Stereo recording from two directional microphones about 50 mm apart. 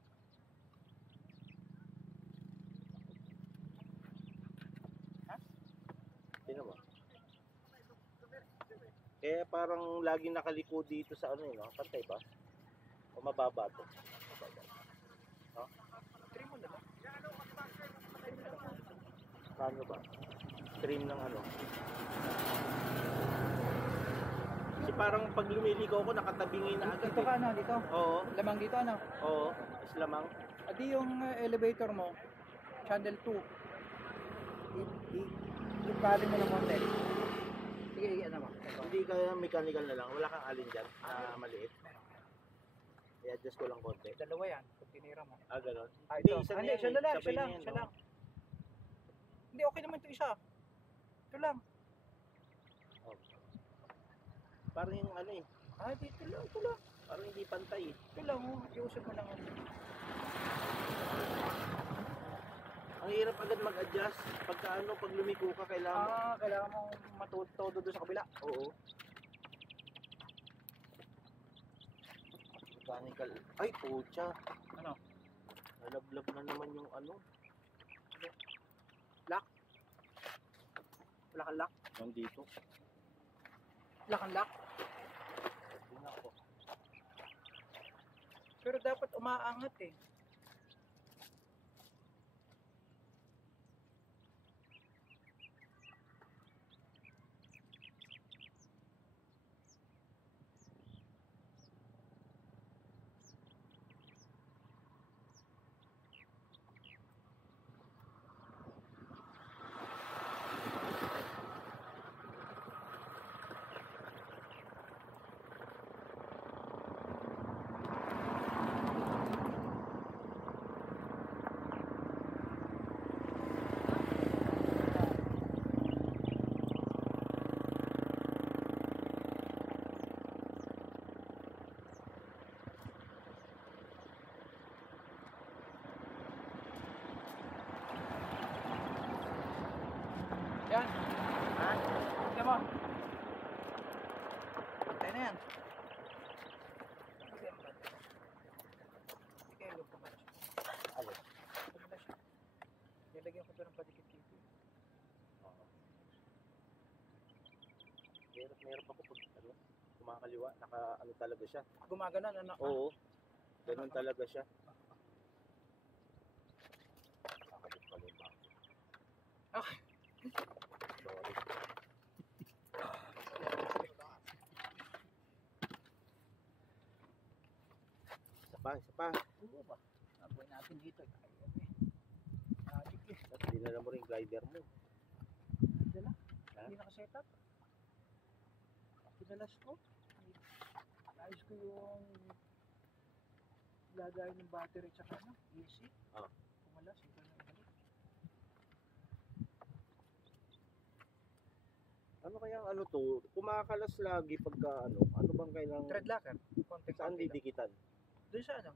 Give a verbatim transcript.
Ha? Tingnan mo. Eh parang lagi nakaliko dito sa ano eh, no? Pantay ba? O mababa to? Mababa. No? Trim mo na lang. Paano ba? Trim ng ano? Kasi parang pag lumiligaw ko, nakatabingin na agad. Dito ka na, dito? Oo. Lamang dito, ano? Oo, is lamang. Adi yung uh, elevator mo, channel two. I-pali mo ng konti. Sige, ano mo? Hindi kaya mechanical na lang. Wala kang alin dyan na maliit. I-adjust ko lang konti. Dalawa yan, kung tinira mo. Ah, gano'n? Ah, hindi, isa na yan. Siya na lang, siya lang, siya lang. Hindi, okay naman ito isa. Ito lang. Okay. Parang yung ano eh. Ah, dito lang, ito lang. Parang hindi pantay eh. Ito lang, oh. Iusap mo lang. Ang hirap agad mag-adjust. Pagka ano, pag lumiko ka, kailangan mo. Ah, kailangan mong matuto doon sa kabila. Oo. Mechanical. Ay, pucha. Ano? Nalablab na naman yung ano. Lock? Wala kang lock? Nandito. Wala kang lock? Tingnan ko. Pero dapat umaangat eh. Yan. Ha? Tignan mo. Tayo na yan. Sige, lupa pa siya. Alin? Ito na siya. Nilagyan ko ito ng padikit dito. Oo. Meron, meron pa ko pag ano, kumakaliwa. Naka ano talaga siya. Gumagana na na. Oo. Ganun talaga siya. Nakakabit pala yung bako. Okay. Sorry. Isa pa, isa pa. Oo ba? Nabuhay natin dito. At dinala mo rin glider mo. Dala? Hindi nakasetup. Kinalas ko. Ayos ko yung lagay ng battery tsaka ano, E C. Oo. Pumalas, ito na ibalik. Ano kaya ano to? Kumakalas lagi pagka ano? Ano bang kailangan? Thread locker. Contact. Saan didikitan? Doon sa ano?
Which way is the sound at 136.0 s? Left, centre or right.
Left.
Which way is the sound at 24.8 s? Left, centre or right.
Centre.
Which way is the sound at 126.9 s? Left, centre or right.
Right.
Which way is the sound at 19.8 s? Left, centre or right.
Centre.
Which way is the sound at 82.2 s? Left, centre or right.
Centre.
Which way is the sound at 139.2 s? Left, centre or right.
Centre.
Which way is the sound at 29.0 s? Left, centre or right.
Right.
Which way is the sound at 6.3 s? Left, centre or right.
Centre.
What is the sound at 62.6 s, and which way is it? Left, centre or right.
Vehicle, right.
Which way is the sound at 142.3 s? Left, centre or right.
Left.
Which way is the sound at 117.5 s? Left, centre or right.
Left.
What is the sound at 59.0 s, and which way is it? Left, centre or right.
Vehicle, centre.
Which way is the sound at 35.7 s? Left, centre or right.
Centre.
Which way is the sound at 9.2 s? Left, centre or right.
Centre.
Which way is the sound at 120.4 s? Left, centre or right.
Right.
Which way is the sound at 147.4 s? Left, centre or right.
Centre.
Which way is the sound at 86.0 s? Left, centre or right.
Left.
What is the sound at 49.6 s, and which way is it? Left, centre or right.
Speech, centre.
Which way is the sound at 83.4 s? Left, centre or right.
Centre.